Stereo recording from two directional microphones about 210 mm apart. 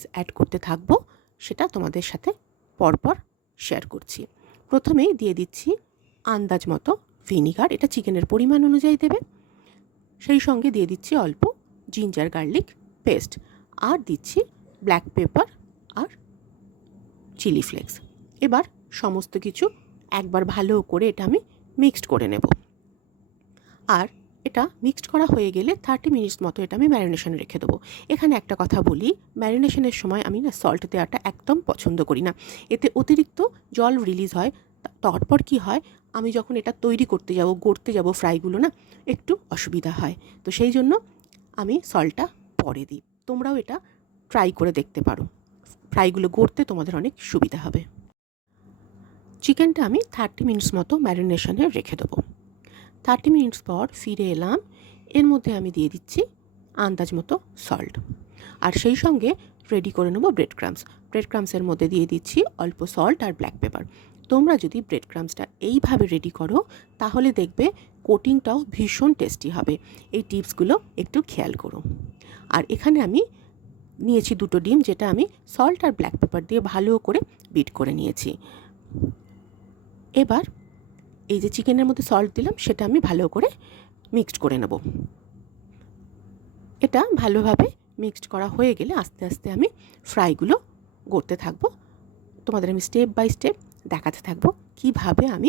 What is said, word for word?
Add করতে থাকবো সেটা তোমাদের সাথে পরপর শেয়ার করছি। প্রথমেই দিয়ে দিচ্ছি আন্দাজ মতো ভিনিগার, এটা চিকেনের পরিমাণ অনুযায়ী দেবে। সেই সঙ্গে দিয়ে দিচ্ছি অল্প জিঞ্জার গার্লিক পেস্ট, আর দিচ্ছি ব্ল্যাক পেপার আর চিলি ফ্লেক্স। এবার সমস্ত কিছু একবার ভালো করে এটা আমি মিক্সড করে নেব। আর এটা মিক্সড করা হয়ে গেলে থার্টি মিনিটস মতো এটা আমি ম্যারিনেশন রেখে দেবো। এখানে একটা কথা বলি, ম্যারিনেশনের সময় আমি না সল্ট দেওয়াটা একদম পছন্দ করি না, এতে অতিরিক্ত জল রিলিজ হয়। তারপর কি হয়, আমি যখন এটা তৈরি করতে যাব, গড়তে যাব ফ্রাইগুলো না, একটু অসুবিধা হয়। তো সেই জন্য আমি সল্টটা পরে দিই। তোমরাও এটা ট্রাই করে দেখতে পারো, ফ্রাইগুলো গড়তে তোমাদের অনেক সুবিধা হবে। চিকেনটা আমি থার্টি মিনিটস মতো ম্যারিনেশনে রেখে দেবো। থার্টি মিনিটস পর ফিরে এলাম। এর মধ্যে আমি দিয়ে দিচ্ছি আন্দাজ মতো সল্ট, আর সেই সঙ্গে রেডি করে নেবো ব্রেড ক্রাম্পস। ব্রেড ক্রাম্পসের মধ্যে দিয়ে দিচ্ছি অল্প সল্ট আর ব্ল্যাক পেপার। তোমরা যদি ব্রেড ক্রাম্পসটা এইভাবে রেডি করো তাহলে দেখবে কোটিংটাও ভীষণ টেস্টি হবে। এই টিপসগুলো একটু খেয়াল করো। আর এখানে আমি নিয়েছি দুটো ডিম, যেটা আমি সল্ট আর ব্ল্যাক পেপার দিয়ে ভালো করে বিট করে নিয়েছি। এবার এই যে চিকেনের মধ্যে সল্ট দিলাম সেটা আমি ভালো করে মিক্সড করে নেব। এটা ভালোভাবে মিক্সড করা হয়ে গেলে আস্তে আস্তে আমি ফ্রাইগুলো গড়তে থাকবো। তোমাদের আমি স্টেপ বাই স্টেপ দেখাতে থাকবো কিভাবে আমি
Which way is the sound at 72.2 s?
45° right (ahead or behind).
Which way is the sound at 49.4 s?
50° right (ahead or behind).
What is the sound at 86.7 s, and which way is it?
Speech, 50° right (ahead or behind).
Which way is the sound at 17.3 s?
45° right (ahead or behind).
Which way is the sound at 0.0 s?
50° right (ahead or behind).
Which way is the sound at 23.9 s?
50° right (ahead or behind).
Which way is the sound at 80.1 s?
50° right (ahead or behind).